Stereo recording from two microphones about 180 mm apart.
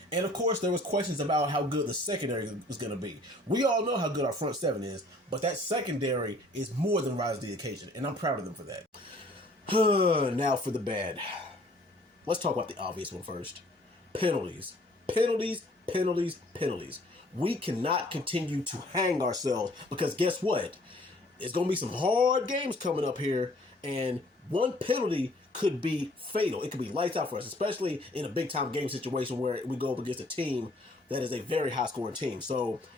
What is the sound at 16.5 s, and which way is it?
A man's voice, 30° right (ahead or behind).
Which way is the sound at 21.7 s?
30° right (ahead or behind).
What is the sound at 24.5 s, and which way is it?
Speech, 30° right (ahead or behind).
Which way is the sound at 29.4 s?
45° right (ahead or behind).